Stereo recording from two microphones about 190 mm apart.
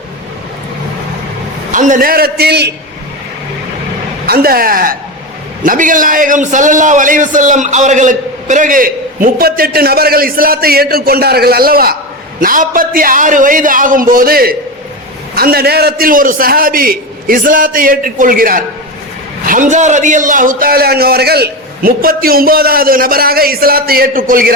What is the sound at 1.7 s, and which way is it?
A man's voice, 45° right (ahead or behind).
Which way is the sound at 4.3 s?
50° right (ahead or behind).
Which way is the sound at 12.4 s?
45° right (ahead or behind).